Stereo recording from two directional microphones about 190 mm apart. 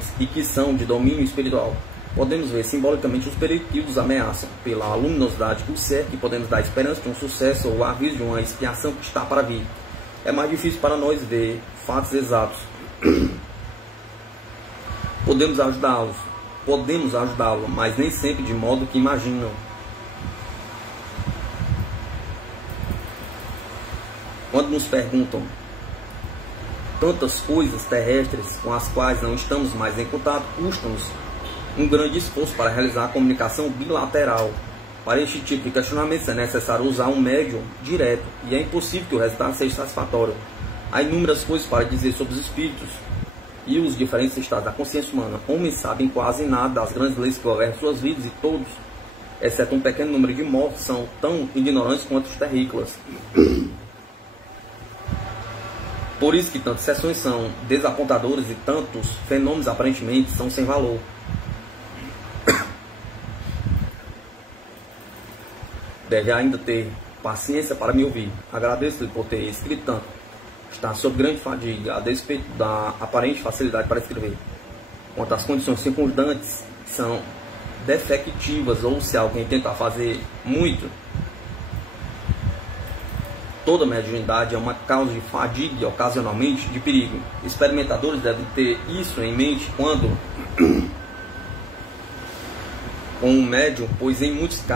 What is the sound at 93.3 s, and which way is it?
A man's voice, 5° right (ahead or behind).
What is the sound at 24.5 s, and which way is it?
A man's voice, 10° right (ahead or behind).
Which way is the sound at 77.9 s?
10° right (ahead or behind).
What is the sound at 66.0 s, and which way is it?
A man's voice, 5° right (ahead or behind).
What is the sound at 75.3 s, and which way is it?
A man's voice, 10° right (ahead or behind).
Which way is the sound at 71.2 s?
10° right (ahead or behind).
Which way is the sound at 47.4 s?
10° right (ahead or behind).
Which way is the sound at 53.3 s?
20° right (ahead or behind).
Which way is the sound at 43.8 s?
10° right (ahead or behind).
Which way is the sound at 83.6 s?
10° right (ahead or behind).